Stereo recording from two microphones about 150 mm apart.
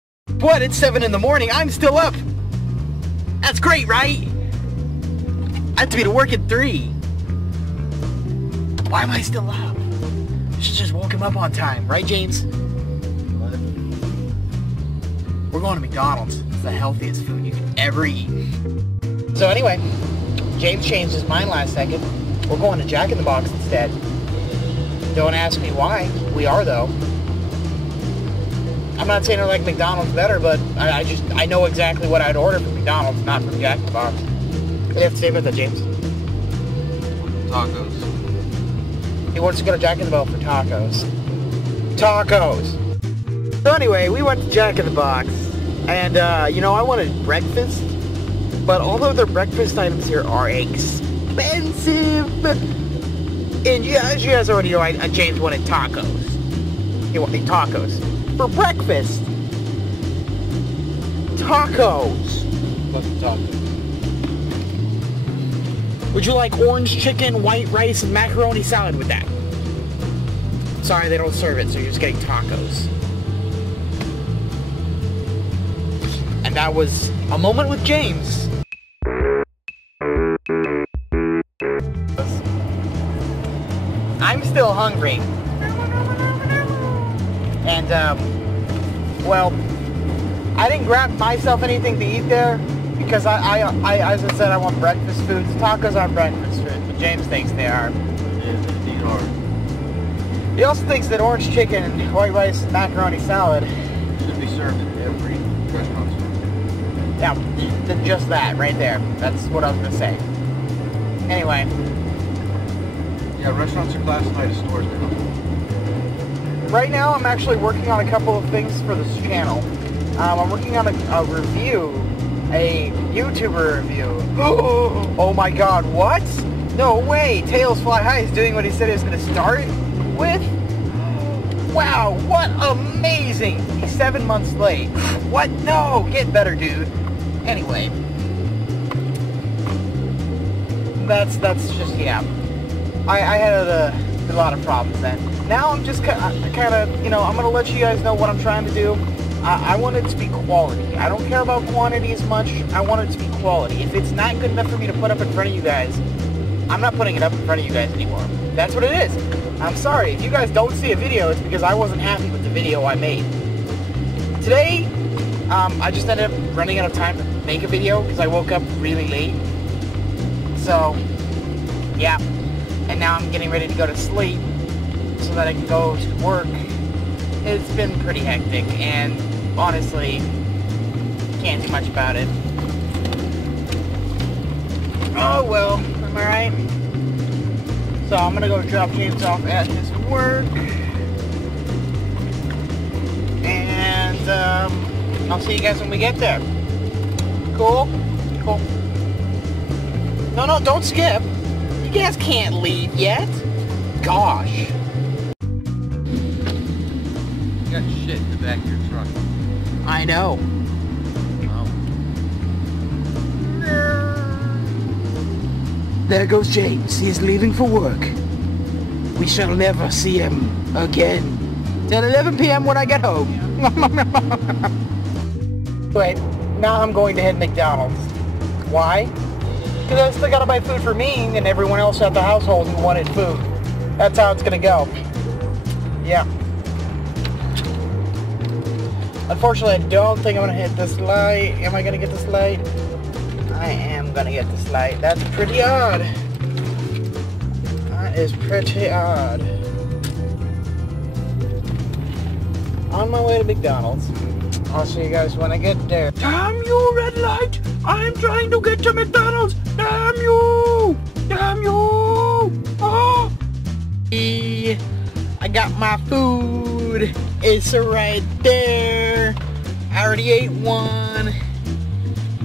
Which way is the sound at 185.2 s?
15° left (ahead or behind).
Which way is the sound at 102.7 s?
Centre (ahead or behind).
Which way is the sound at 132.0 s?
5° left (ahead or behind).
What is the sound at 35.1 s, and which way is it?
Speech, 65° left (ahead or behind).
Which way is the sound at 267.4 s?
55° left (ahead or behind).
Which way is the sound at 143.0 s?
5° left (ahead or behind).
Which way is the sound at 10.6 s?
5° left (ahead or behind).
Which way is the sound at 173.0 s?
Centre (ahead or behind).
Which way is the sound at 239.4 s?
5° left (ahead or behind).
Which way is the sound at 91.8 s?
5° left (ahead or behind).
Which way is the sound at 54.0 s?
10° left (ahead or behind).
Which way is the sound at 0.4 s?
5° left (ahead or behind).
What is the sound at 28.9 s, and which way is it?
Speech, 5° left (ahead or behind).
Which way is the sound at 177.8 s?
Centre (ahead or behind).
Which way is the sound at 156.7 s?
Centre (ahead or behind).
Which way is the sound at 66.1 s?
55° left (ahead or behind).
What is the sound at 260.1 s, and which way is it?
Music, centre (ahead or behind).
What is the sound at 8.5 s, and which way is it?
Music, centre (ahead or behind).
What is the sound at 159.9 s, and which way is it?
Speech, 10° left (ahead or behind).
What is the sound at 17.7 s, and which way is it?
Speech, centre (ahead or behind).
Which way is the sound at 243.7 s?
Centre (ahead or behind).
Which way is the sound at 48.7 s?
15° left (ahead or behind).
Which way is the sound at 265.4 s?
5° left (ahead or behind).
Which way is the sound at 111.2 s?
20° left (ahead or behind).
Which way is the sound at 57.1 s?
5° left (ahead or behind).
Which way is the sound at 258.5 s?
Centre (ahead or behind).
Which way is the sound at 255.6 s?
15° left (ahead or behind).